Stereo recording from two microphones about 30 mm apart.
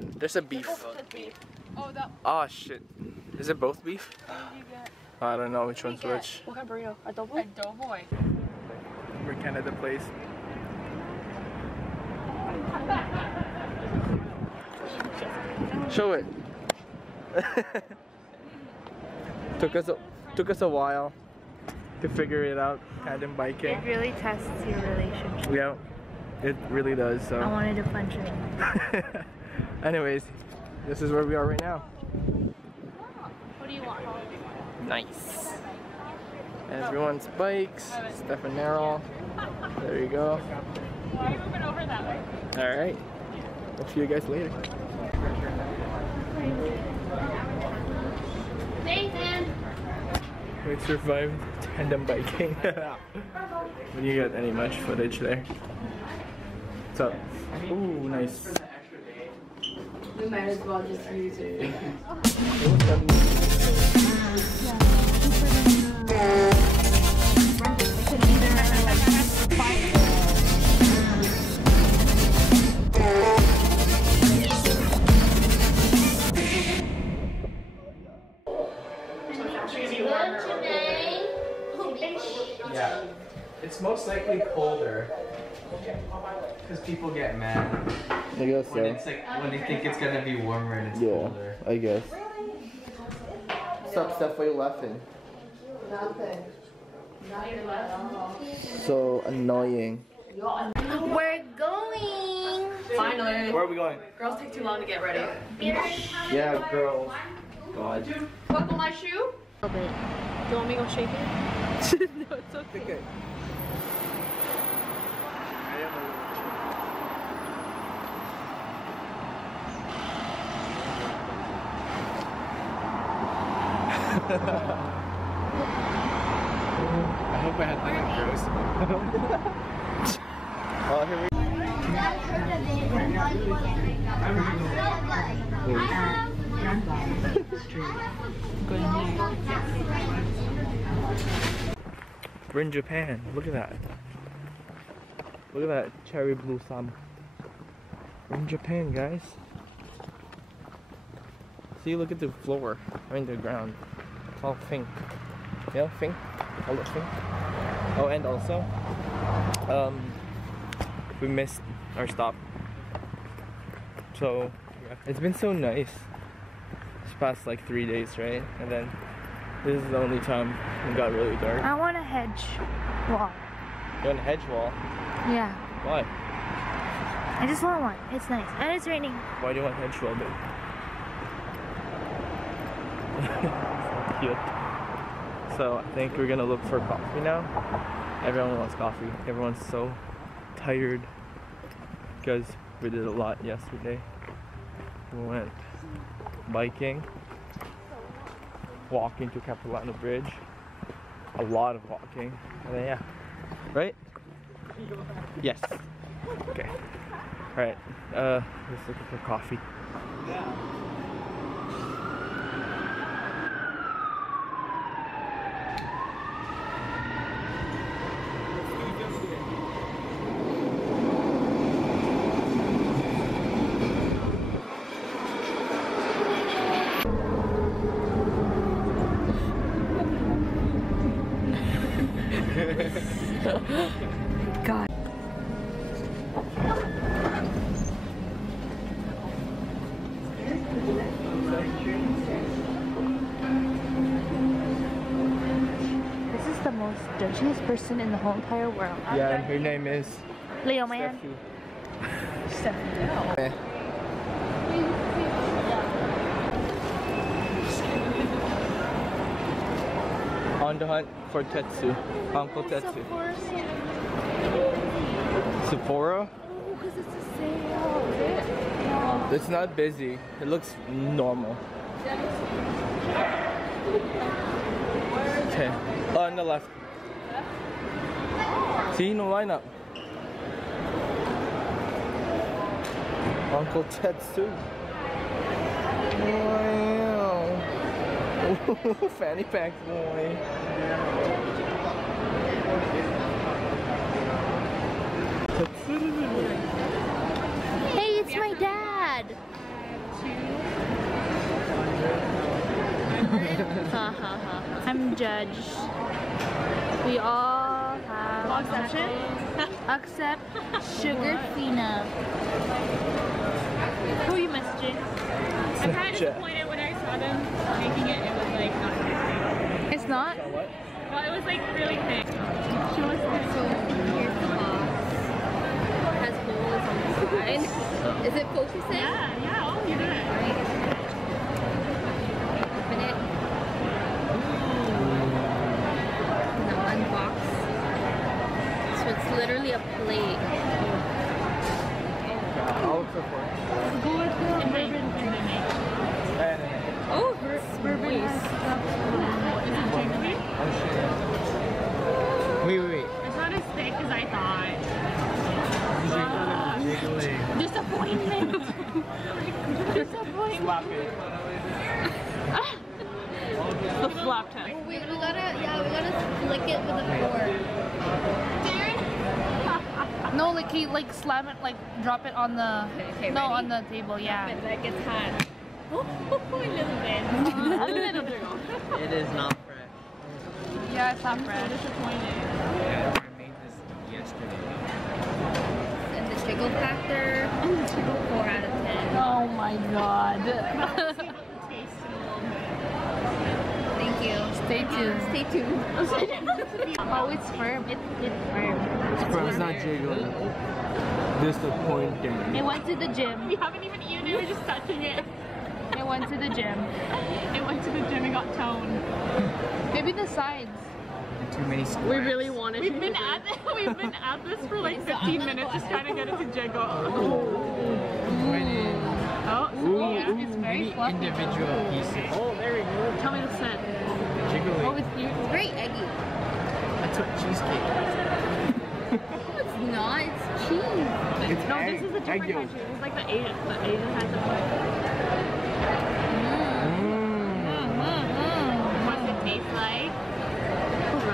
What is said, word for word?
There's a beef. beef. Oh, that. Oh shit. Is it both beef? What did you get? I don't know which one's which. What kind of burrito? Adobo? Adobo. We're kind of the place. Show it. took us a, took us a while to figure it out. Tandem biking. It really tests your relationship. Yeah, it really does. So I wanted to punch it. Anyways, this is where we are right now. What do you want? Nice. Everyone's bikes. Steph and Errol. There you go. Why are you moving over that way? All right. I'll see you guys later. Nathan. We survived tandem biking. When you got any much footage there? What's up? Ooh, nice. We might as well just use it. Yeah, it's most likely colder because people get mad. I guess so. When it's like when they think it's gonna be warmer and it's yeah, colder. I guess. What's up, Steph? What are you laughing? Nothing. Nothing at all. So annoying. We're going. Finally. Where are we going? Girls take too long to get ready. Yeah, girls. God. Buckle my shoe. A little bit. Do you want me to go shake it? No, it's okay. Okay. I hope I had nothing gross. Oh, here we We're in Japan. Look at that. Look at that cherry blossom. We're in Japan, guys. See, look at the floor. I mean the ground. It's all pink. Yeah, pink. All the pink. Oh, and also, um, we missed our stop. So it's been so nice this past like three days, right? And then this is the only time it got really dark. I want a hedge wall. You want a hedge wall? Yeah. Why? I just want one. It's nice. And it's raining. Why do you want a hedge wall, babe? So cute. So I think we're gonna look for coffee now. Everyone wants coffee. Everyone's so tired because we did a lot yesterday. We went biking, walking to Capilano Bridge, a lot of walking, and then yeah, right? Yes. Okay. All right. Uh, let's look for coffee. God. This is the most dirtiest person in the whole entire world. Yeah, and her name is Leo Man. Steffi. Okay. On the hunt for Tetsu, Uncle Tetsu. Sephora. Sephora? Oh, because it's a sale. It's not busy. It looks normal. Okay. Oh, on the left. See, no lineup. Uncle Tetsu. Wow. Fanny pack boy. Hey, it's my dad. I'm judged. We all have exception except Sugarfina. Who are you messaging? I'm kind of disappointed when I saw them making it. It was like not thick. It's not? What? Well, it was like really thick. Show us this. So here's the box. It has holes on the side. Is it focusing? Yeah, yeah. Oh, you did it. Right. Open it. Now unbox. So it's literally a plate. I'll go for it. Go with the bourbon. Oh, bourbon. Wait, wait, wait. It's not as thick as I thought. Uh, disappointment. Disappointment. Slap it. The slap test. Oh, wait, we gotta, yeah, we gotta lick it with a fork. No, like he, like slam it, like drop it on the, okay, okay, no, ready? On the table, yeah. It, like it's hot. Oh, a little bit. A little bit. It is not fresh. Yeah, it's not fresh. I'm so disappointed. Yeah, I made this yesterday. And the Jiggle Factor, four out of ten. Oh my god. Thank you. Stay tuned. Stay tuned. Oh, it's firm. It, it's firm. It's firm. It's not jiggling. Disappointing. It went to the gym. We haven't even eaten it. We're just touching it. It went to the gym. It went to the gym and got toned. Maybe the sides. Too many squats. We really wanted. We've been at this, we've been at this for like fifteen minutes, just trying to get it to jiggle. Oh, oh ooh, yeah. Ooh, it's very fluffy. Individual pieces. Oh, there we go. Tell me the scent. Jiggling. Oh, it's new. It's very eggy. That's what cheesecake is. No, it's not. It's cheese. It's no, egg, this is a different country. It's like the Asian. The Asian has it. Mm. Mm, mm, mm. What's it taste like?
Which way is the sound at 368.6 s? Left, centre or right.
Centre.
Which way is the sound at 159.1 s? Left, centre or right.
Centre.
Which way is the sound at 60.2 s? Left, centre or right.
Centre.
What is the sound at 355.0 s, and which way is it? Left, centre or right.
Chatter, centre.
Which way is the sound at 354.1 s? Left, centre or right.
Right.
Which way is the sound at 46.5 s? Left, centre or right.
Centre.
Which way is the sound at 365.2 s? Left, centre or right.
Centre.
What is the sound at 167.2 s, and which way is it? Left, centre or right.
Speech, left.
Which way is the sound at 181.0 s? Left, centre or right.
Centre.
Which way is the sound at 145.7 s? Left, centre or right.
Right.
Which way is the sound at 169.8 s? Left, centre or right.
Centre.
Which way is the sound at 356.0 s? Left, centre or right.
Right.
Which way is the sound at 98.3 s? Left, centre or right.
Right.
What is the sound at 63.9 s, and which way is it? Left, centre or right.
Music, centre.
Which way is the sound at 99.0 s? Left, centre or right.
Centre.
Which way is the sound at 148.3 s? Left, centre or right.
Centre.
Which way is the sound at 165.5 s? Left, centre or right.
Left.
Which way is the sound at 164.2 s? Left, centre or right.
Centre.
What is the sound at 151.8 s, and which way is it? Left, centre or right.
Speech, centre.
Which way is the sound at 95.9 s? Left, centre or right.
Centre.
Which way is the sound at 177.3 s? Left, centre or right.
Centre.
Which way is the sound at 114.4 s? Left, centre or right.
Centre.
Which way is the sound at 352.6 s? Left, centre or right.
Centre.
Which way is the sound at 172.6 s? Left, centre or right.
Centre.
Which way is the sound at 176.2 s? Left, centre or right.
Right.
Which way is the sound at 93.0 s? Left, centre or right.
Centre.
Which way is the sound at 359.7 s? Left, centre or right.
Centre.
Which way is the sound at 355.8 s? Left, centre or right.
Centre.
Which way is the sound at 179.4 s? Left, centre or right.
Centre.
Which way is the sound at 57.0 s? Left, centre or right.
Centre.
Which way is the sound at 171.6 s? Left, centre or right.
Centre.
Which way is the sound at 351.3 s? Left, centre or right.
Centre.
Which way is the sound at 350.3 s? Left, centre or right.
Centre.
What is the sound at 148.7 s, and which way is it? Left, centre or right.
Speech, right.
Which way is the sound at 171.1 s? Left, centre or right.
Left.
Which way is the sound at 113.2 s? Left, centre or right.
Centre.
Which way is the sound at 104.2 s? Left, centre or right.
Centre.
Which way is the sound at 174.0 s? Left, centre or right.
Centre.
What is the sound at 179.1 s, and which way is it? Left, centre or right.
Speech, left.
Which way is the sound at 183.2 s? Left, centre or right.
Centre.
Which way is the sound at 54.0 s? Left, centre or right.
Centre.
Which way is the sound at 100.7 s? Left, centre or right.
Centre.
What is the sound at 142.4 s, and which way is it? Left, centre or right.
Speech, centre.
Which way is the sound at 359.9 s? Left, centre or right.
Right.